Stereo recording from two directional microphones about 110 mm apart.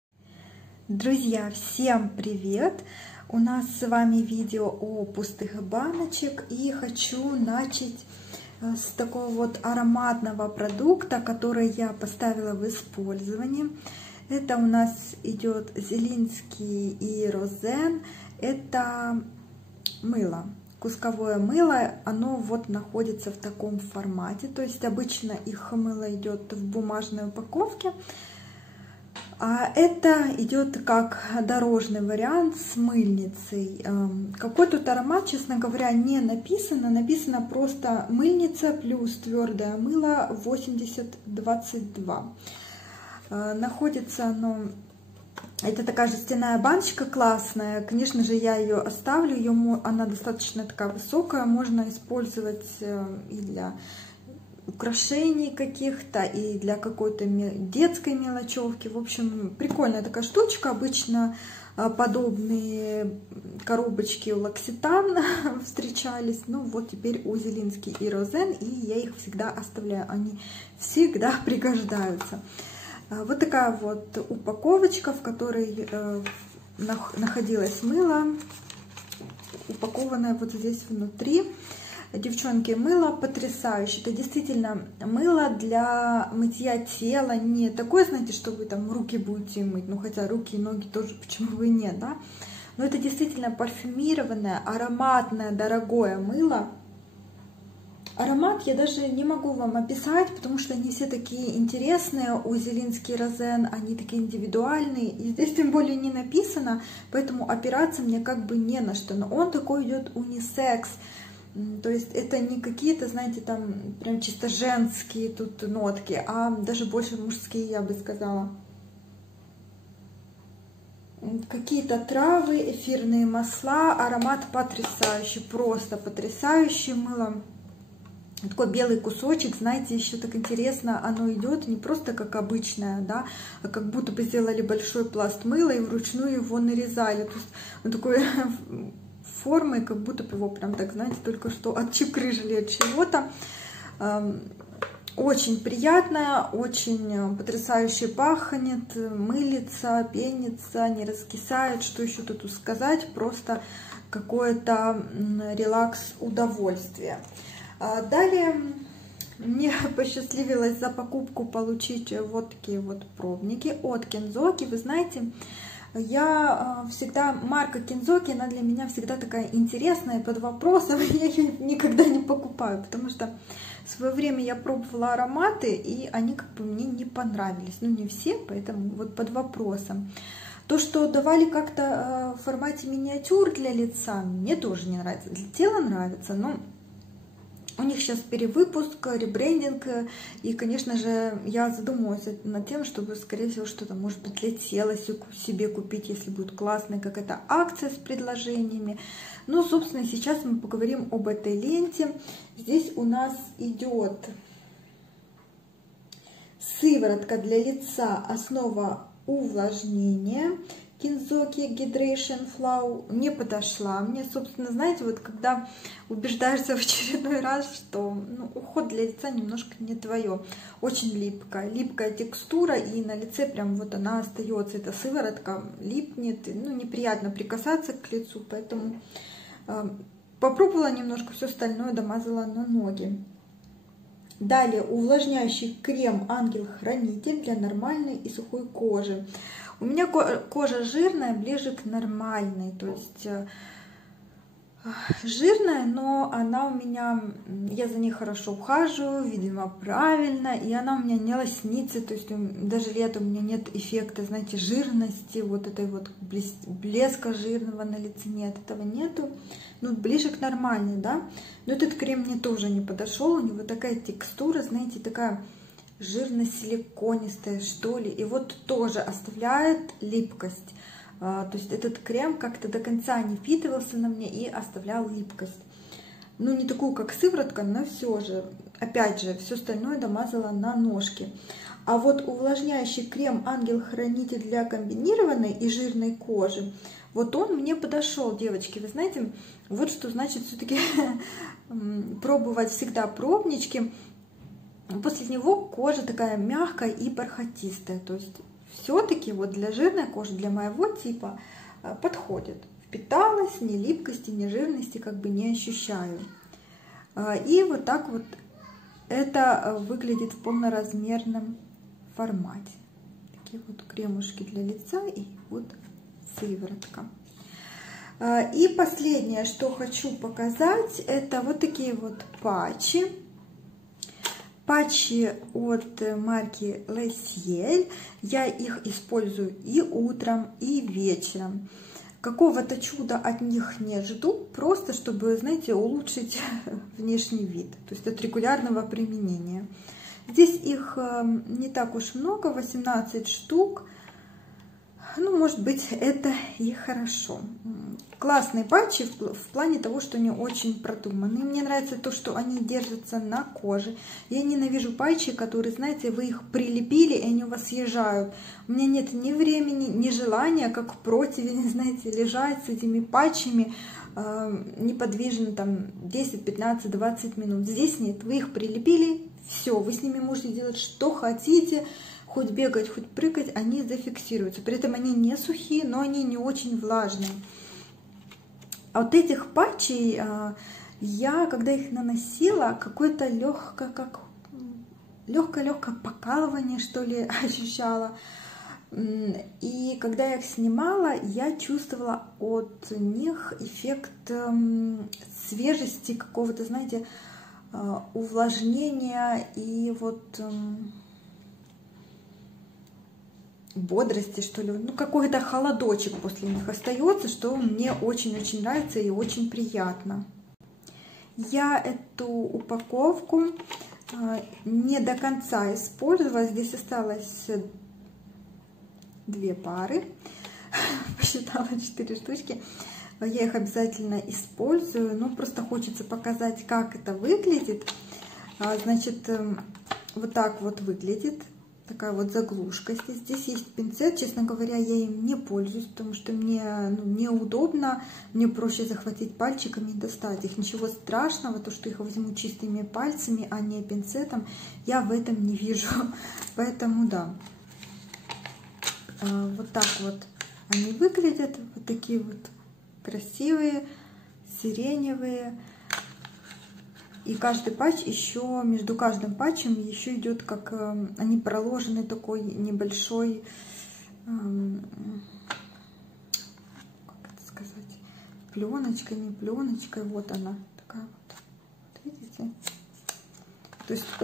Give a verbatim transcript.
Друзья, всем привет! У нас с вами видео о пустых баночек, и хочу начать с такого вот ароматного продукта, который я поставила в использование. Это у нас идет Зелинский и Розен. Это мыло, кусковое мыло. Оно вот находится в таком формате, то есть обычно их мыло идет в бумажной упаковке. А это идет как дорожный вариант с мыльницей. Какой тут аромат, честно говоря, не написано. Написано просто мыльница плюс твердое мыло восемьдесят двадцать два. Находится оно... Это такая жестяная баночка классная. Конечно же, я ее оставлю. Ее, она достаточно такая высокая. Можно использовать и для украшений каких-то, и для какой-то детской мелочевки. В общем, прикольная такая штучка. Обычно подобные коробочки у L'Occitane встречались. Ну вот теперь у Зелинский и Розен, и я их всегда оставляю. Они всегда пригождаются. Вот такая вот упаковочка, в которой находилось мыло, упакованное вот здесь внутри. Девчонки, мыло потрясающее. Это действительно мыло для мытья тела. Не такое, знаете, что вы там руки будете мыть. Ну, хотя руки и ноги тоже, почему бы и нет, да? Но это действительно парфюмированное, ароматное, дорогое мыло. Аромат я даже не могу вам описать, потому что они все такие интересные. У Зелинский и Розен они такие индивидуальные. И здесь тем более не написано, поэтому опираться мне как бы не на что. Но он такой идет унисекс. То есть это не какие-то, знаете, там прям чисто женские тут нотки, а даже больше мужские, я бы сказала. Какие-то травы, эфирные масла, аромат потрясающий, просто потрясающий. Мыло. Такой белый кусочек, знаете, еще так интересно, оно идет не просто как обычное, да, а как будто бы сделали большой пласт мыла и вручную его нарезали. То есть он такой формы, как будто бы его прям так, знаете, только что отчекрыжили от чего-то. Очень приятное, очень потрясающе пахнет, мылится, пенится, не раскисает. Что еще тут сказать? Просто какое-то релакс, удовольствие. Далее мне посчастливилось за покупку получить вот такие вот пробники от Кензоки. Вы знаете, я всегда, марка Кензоки, она для меня всегда такая интересная, под вопросом, я ее никогда не покупаю, потому что в свое время я пробовала ароматы, и они как бы мне не понравились. Ну, не все, поэтому вот под вопросом. То, что давали как-то в формате миниатюр для лица, мне тоже не нравится. Для тела нравится, но у них сейчас перевыпуск, ребрендинг, и, конечно же, я задумываюсь над тем, чтобы, скорее всего, что-то, может быть, для тела себе купить, если будет классная какая-то акция с предложениями. Ну, собственно, сейчас мы поговорим об этой ленте. Здесь у нас идет сыворотка для лица, основа увлажнения, Кензоки Hydration Flow. Не подошла мне, собственно, знаете, вот когда убеждаешься в очередной раз, что ну, уход для лица немножко не твое. Очень липкая, липкая текстура, и на лице прям вот она остается, эта сыворотка липнет, ну, неприятно прикасаться к лицу, поэтому э, попробовала немножко, все остальное домазала на ноги. Далее увлажняющий крем Ангел-Хранитель для нормальной и сухой кожи. У меня кожа жирная, ближе к нормальной, то есть жирная, но она у меня, я за ней хорошо ухаживаю, видимо, правильно, и она у меня не лоснится, то есть даже летом у меня нет эффекта, знаете, жирности, вот этой вот блеска жирного на лице, нет, этого нету, ну, ближе к нормальной, да, но этот крем мне тоже не подошел, у него такая текстура, знаете, такая жирно-силиконистая, что ли, и вот тоже оставляет липкость. То есть этот крем как-то до конца не впитывался на мне и оставлял липкость. Ну, не такую, как сыворотка, но все же. Опять же, все остальное домазала на ножки. А вот увлажняющий крем Ангел-хранитель для комбинированной и жирной кожи, вот он мне подошел, девочки. Вы знаете, вот что значит все-таки пробовать всегда пробнички. После него кожа такая мягкая и бархатистая. То есть все-таки вот для жирной кожи, для моего типа подходит. Впиталась, ни липкости, ни жирности как бы не ощущаю. И вот так вот это выглядит в полноразмерном формате. Такие вот кремушки для лица и вот сыворотка. И последнее, что хочу показать, это вот такие вот патчи. Патчи от марки Лесьель. Я их использую и утром, и вечером. Какого-то чуда от них не жду, просто чтобы, знаете, улучшить внешний вид, то есть от регулярного применения. Здесь их не так уж много, восемнадцать штук. Ну, может быть, это и хорошо. Классные патчи в плане того, что они очень продуманные. Мне нравится то, что они держатся на коже. Я ненавижу патчи, которые, знаете, вы их прилепили, и они у вас съезжают. У меня нет ни времени, ни желания, как противень, знаете, лежать с этими патчами э, неподвижно там десять, пятнадцать, двадцать минут. Здесь нет, вы их прилепили, все, вы с ними можете делать что хотите. Хоть бегать, хоть прыгать, они зафиксируются. При этом они не сухие, но они не очень влажные. А вот этих патчей я, когда их наносила, какое-то легкое, как легкое-легкое покалывание, что ли, ощущала. И когда я их снимала, я чувствовала от них эффект свежести, какого-то, знаете, увлажнения и вот бодрости, что ли, ну какой-то холодочек после них остается, что мне очень-очень нравится и очень приятно. Я эту упаковку не до конца использовала, здесь осталось две пары, посчитала четыре штучки, я их обязательно использую, ну просто хочется показать, как это выглядит. Значит, вот так вот выглядит. Такая вот заглушка. Здесь есть пинцет. Честно говоря, я им не пользуюсь, потому что мне ну, неудобно. Мне проще захватить пальчиками и достать их. Ничего страшного, то, что их возьму чистыми пальцами, а не пинцетом, я в этом не вижу. Поэтому да. Вот так вот они выглядят. Вот такие вот красивые, сиреневые. И каждый патч еще, между каждым патчем еще идет, как э, они проложены такой небольшой, э, как это сказать, пленочкой, не пленочкой, вот она такая вот, вот видите? То есть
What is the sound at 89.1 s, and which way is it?
A woman's voice, 20° left (ahead or behind).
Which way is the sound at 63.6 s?
20° left (ahead or behind).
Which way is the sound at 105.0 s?
5° right (ahead or behind).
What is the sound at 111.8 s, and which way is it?
A woman's voice, 30° left (ahead or behind).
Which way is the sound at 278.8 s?
15° left (ahead or behind).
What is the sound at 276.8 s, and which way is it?
Speech, 15° left (ahead or behind).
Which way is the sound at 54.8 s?
20° left (ahead or behind).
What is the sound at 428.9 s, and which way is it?
A man's voice, 20° left (ahead or behind).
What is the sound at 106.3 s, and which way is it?
A woman's voice, 25° left (ahead or behind).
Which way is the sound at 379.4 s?
20° left (ahead or behind).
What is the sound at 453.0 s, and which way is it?
A woman's voice, 5° left (ahead or behind).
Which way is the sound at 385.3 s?
30° left (ahead or behind).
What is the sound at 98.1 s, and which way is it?
A woman's voice, 50° left (ahead or behind).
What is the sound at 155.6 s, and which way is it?
Speech, 35° left (ahead or behind).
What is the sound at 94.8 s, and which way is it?
Speech, 10° left (ahead or behind).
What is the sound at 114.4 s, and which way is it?
A woman's voice, 20° left (ahead or behind).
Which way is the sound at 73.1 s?
20° left (ahead or behind).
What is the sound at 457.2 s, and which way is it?
A woman's voice, 15° left (ahead or behind).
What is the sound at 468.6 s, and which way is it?
Speech, 25° left (ahead or behind).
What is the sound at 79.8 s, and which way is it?
A woman's voice, 20° left (ahead or behind).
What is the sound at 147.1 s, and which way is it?
A woman's voice, 25° left (ahead or behind).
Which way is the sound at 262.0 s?
15° left (ahead or behind).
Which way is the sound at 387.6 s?
35° left (ahead or behind).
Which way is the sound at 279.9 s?
30° left (ahead or behind).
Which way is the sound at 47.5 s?
20° left (ahead or behind).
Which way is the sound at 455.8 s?
10° right (ahead or behind).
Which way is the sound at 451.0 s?
20° left (ahead or behind).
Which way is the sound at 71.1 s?
20° left (ahead or behind).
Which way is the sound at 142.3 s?
20° left (ahead or behind).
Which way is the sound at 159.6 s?
20° left (ahead or behind).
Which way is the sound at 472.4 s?
25° left (ahead or behind).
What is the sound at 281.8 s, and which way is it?
A woman's voice, 45° left (ahead or behind).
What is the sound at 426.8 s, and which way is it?
Speech, 20° left (ahead or behind).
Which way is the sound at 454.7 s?
15° left (ahead or behind).